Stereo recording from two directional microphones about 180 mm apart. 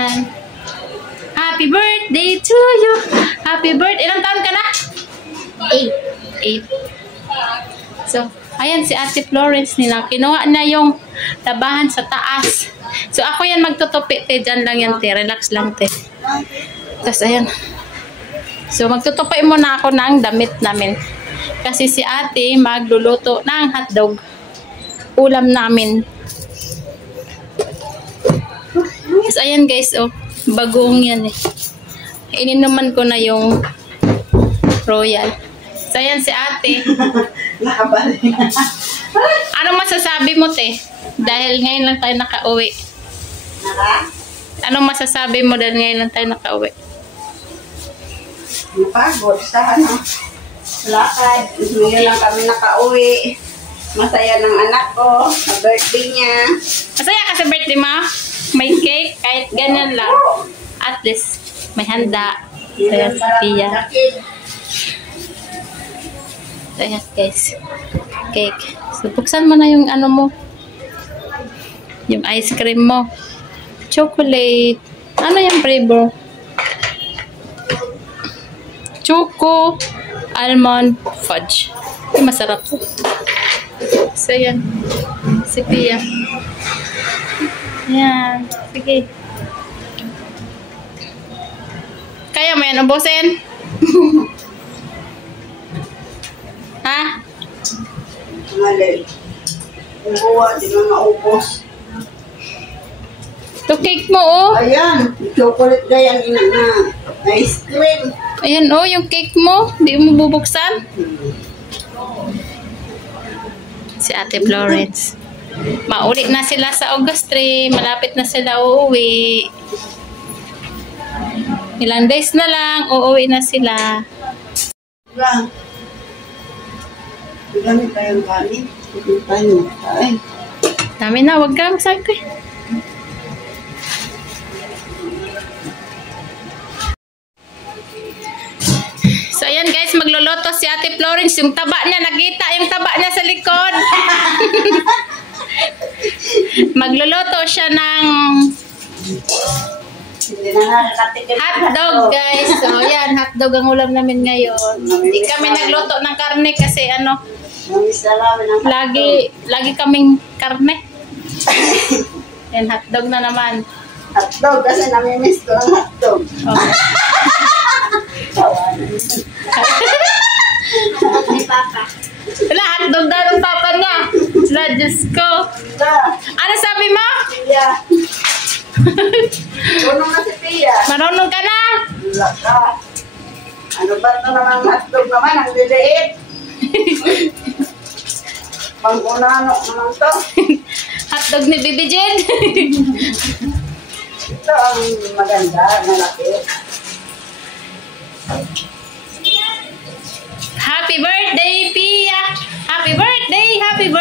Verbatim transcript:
Happy birthday to you. Happy birthday. Ilang taon ka na? Eight. Eight. So, ayan si Ate Florence nila. Kinuha na yung tabahan sa taas. So, ako yan magtutupi. Te, dyan lang yan, te. Relax lang, te. Tapos, ayan. So, magtutupi muna ako ng damit namin. Kasi si ate magluluto ng hotdog. Ulam namin. Tapos, ayan guys, oh. Bagong yan eh. Ininuman ko na yung royal. So, ayan si ate. Anong masasabi mo, te? Dahil ngayon lang tayo nakauwi. Anong masasabi mo dahil ngayon lang tayo nakauwi? Napagod sa ano? Lakad. Ngayon lang kami nakauwi. Masaya ng anak ko. Sa birthday niya. Masaya ka sa birthday mo? May cake? Kahit ganyan lang. At least, may handa. Saya sa Pia. So, ayan guys. Cake. So, buksan mo na yung ano mo. Yung ice cream mo. Chocolate. Ano yung flavor? Choco. Almond. Fudge. Ay, masarap to. So, ayan. Si Pia. Ayan. Sige. Kaya mo yan ubusin? Ha? Mali. Ubuwa, di na maubos. Ito cake mo, oh. Ayan. Chocolate gaya ina na ice cream. Ayan, oh. Yung cake mo. Di mo bubuksan. Si Ate Florence. Mauli na sila sa August three. Malapit na sila uuwi. Ilang days na lang. Uuwi na sila. Lang. Dami tayong kanin. Dami na. Huwag ka magsagay. So, ayan guys. Magluluto si Ate Florence. Yung taba niya. Nakita yung taba niya sa likod. Magluluto siya ng hotdog guys. So, ayan. Hotdog ang ulam namin ngayon. Hindi kami nagluto ng karne kasi ano. Lagi, lagi kaming karne. Yan, hotdog na naman. Hotdog kasi namimiss ko ang hotdog. Okay. Ni Papa. Wala, hotdog daw ng Papa niya. Sila, Diyos ko. Ano sabi mo? Pia. Marunong na si Pia. Marunong ka na? Wala ka. Ano ba ito naman hotdog naman? Ang liliit. Pang-unano naman to. Hotdog ni Bibi Jen. Ito ang maganda, malaki. Happy birthday, Pia! Happy birthday! Happy birthday!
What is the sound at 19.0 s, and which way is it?
A woman's voice, centre (ahead or behind).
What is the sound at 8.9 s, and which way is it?
A woman's voice, 15° left (ahead or behind).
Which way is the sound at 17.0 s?
10° right (ahead or behind).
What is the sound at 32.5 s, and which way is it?
Speech, 15° left (ahead or behind).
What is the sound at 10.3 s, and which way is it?
A woman's voice, centre (ahead or behind).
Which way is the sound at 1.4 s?
15° left (ahead or behind).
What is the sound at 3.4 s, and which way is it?
A woman's voice, 15° left (ahead or behind).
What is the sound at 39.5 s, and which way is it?
A woman's voice, centre (ahead or behind).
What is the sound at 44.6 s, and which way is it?
A woman's voice, 5° left (ahead or behind).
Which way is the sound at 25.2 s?
10° right (ahead or behind).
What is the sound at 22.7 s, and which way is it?
Speech, 10° left (ahead or behind).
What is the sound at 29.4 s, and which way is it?
A woman's voice, 5° left (ahead or behind).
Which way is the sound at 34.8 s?
10° left (ahead or behind).